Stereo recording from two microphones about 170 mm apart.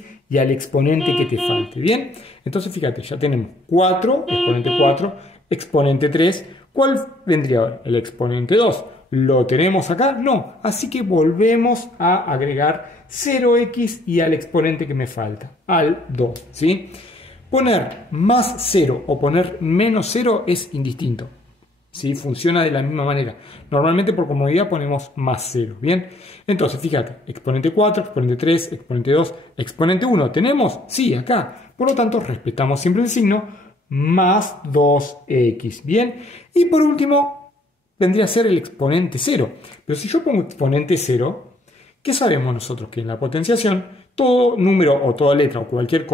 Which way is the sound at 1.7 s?
35° left (ahead or behind).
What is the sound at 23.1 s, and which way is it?
Speech, 35° left (ahead or behind).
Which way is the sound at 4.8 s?
40° left (ahead or behind).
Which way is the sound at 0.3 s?
50° left (ahead or behind).